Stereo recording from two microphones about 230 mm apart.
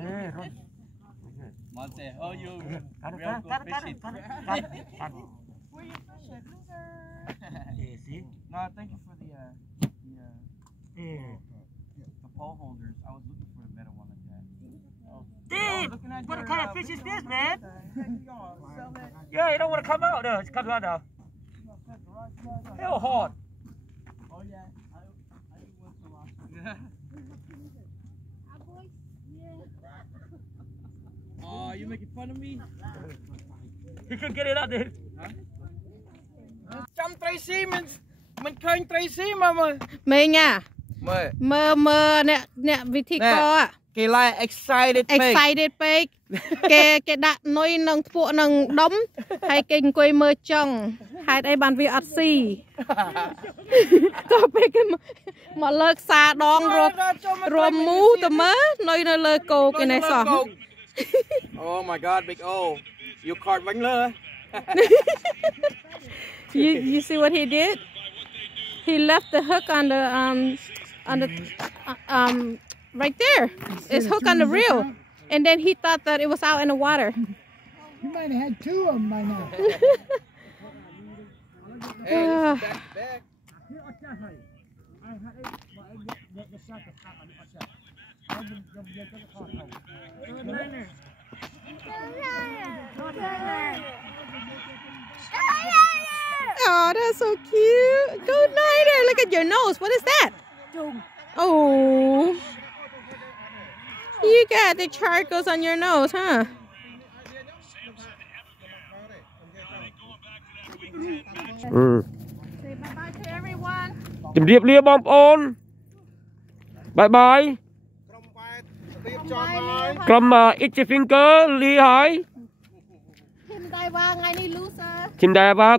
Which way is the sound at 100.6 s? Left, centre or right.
Centre.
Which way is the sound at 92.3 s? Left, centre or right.
Centre.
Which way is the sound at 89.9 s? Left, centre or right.
Left.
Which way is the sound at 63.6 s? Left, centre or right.
Centre.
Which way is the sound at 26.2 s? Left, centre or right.
Centre.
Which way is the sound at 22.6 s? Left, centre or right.
Centre.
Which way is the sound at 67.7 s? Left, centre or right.
Right.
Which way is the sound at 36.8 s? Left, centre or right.
Centre.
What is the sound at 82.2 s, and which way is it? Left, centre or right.
A woman's voice, centre.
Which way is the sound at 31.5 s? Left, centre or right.
Centre.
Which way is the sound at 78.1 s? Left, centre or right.
Right.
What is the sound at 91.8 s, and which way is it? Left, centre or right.
A child's voice, left.